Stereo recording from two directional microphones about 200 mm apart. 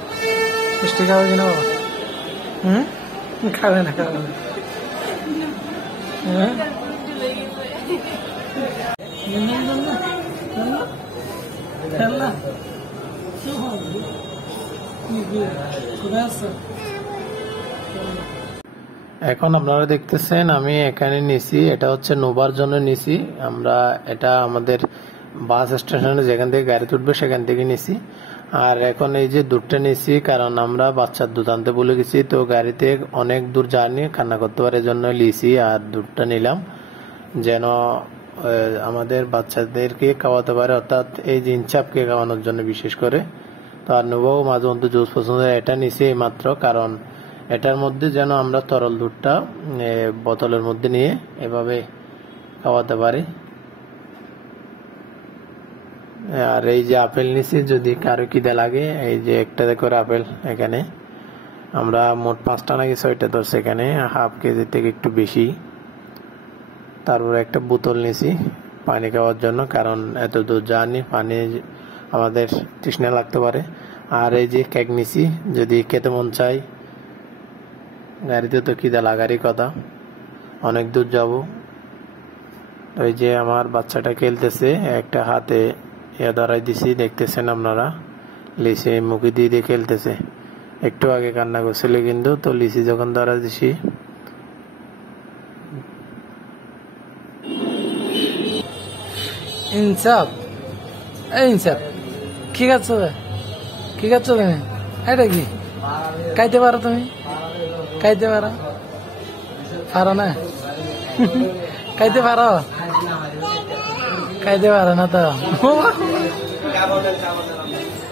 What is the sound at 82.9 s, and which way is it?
Speech, 35° right (ahead or behind).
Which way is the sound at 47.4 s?
35° right (ahead or behind).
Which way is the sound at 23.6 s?
30° right (ahead or behind).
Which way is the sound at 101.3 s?
Centre (ahead or behind).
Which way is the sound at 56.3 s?
30° right (ahead or behind).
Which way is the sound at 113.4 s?
30° left (ahead or behind).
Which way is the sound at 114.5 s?
Centre (ahead or behind).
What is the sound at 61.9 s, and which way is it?
A man's voice, 40° right (ahead or behind).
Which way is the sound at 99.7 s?
Centre (ahead or behind).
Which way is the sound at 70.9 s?
35° right (ahead or behind).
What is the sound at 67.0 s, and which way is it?
A man's voice, 40° right (ahead or behind).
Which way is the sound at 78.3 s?
40° right (ahead or behind).